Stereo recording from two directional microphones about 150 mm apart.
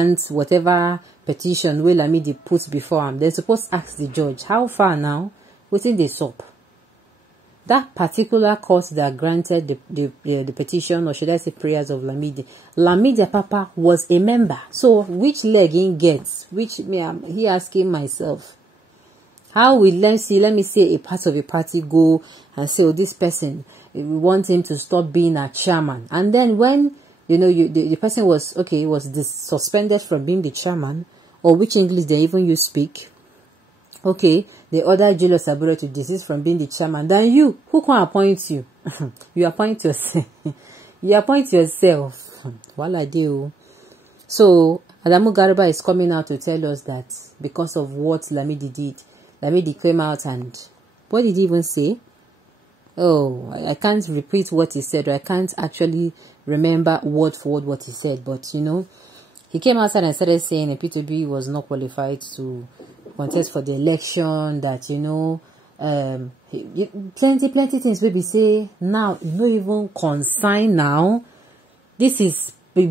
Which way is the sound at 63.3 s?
25° right (ahead or behind).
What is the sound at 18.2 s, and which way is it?
A woman's voice, 25° right (ahead or behind).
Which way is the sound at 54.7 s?
15° right (ahead or behind).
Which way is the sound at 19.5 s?
15° right (ahead or behind).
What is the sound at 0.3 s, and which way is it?
A woman's voice, 20° right (ahead or behind).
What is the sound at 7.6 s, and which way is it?
A woman's voice, 20° right (ahead or behind).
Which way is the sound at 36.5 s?
20° right (ahead or behind).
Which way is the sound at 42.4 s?
30° right (ahead or behind).